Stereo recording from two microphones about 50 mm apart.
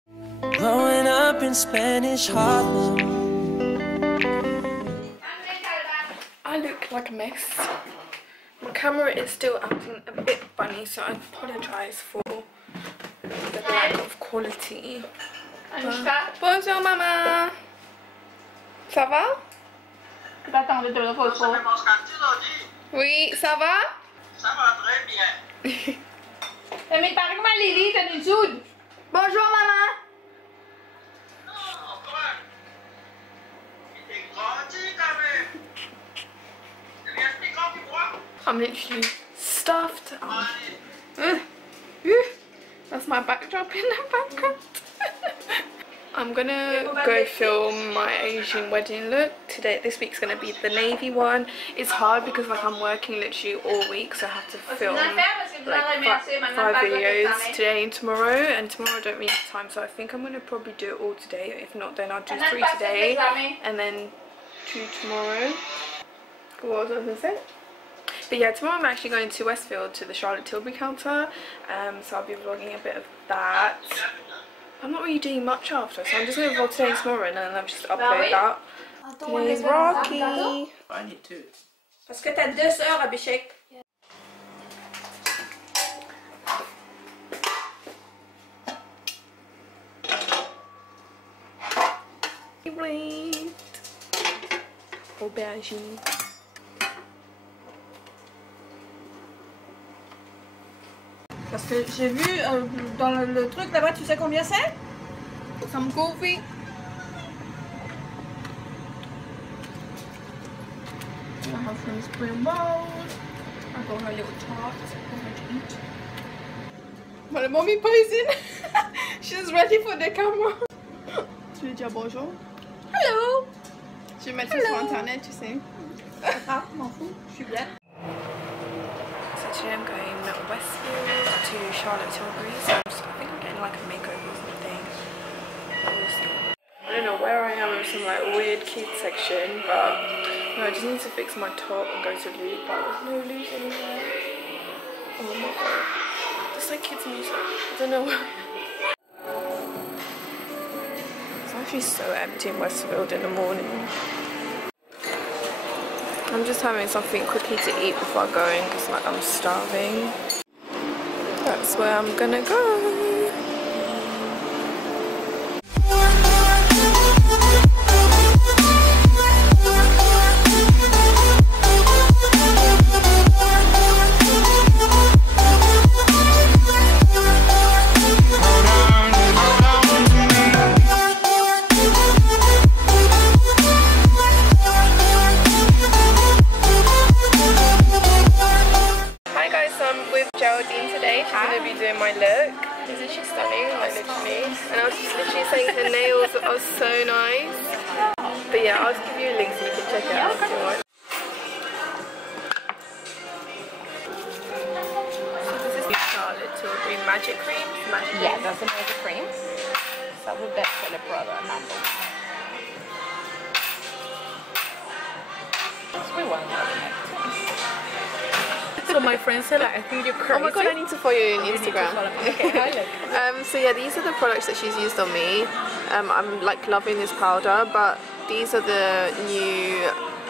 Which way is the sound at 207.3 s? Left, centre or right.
Centre.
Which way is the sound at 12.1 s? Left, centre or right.
Left.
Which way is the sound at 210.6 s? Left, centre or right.
Centre.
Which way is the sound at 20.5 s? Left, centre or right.
Right.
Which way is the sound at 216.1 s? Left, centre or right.
Right.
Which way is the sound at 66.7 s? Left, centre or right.
Centre.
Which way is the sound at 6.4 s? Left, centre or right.
Centre.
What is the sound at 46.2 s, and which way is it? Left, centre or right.
Speech, centre.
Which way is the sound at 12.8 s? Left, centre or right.
Right.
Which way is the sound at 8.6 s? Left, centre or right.
Centre.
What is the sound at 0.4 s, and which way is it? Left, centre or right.
Music, centre.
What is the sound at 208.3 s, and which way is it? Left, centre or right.
Speech, centre.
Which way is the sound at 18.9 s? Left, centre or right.
Centre.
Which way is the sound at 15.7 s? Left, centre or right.
Centre.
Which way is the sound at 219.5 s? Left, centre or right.
Centre.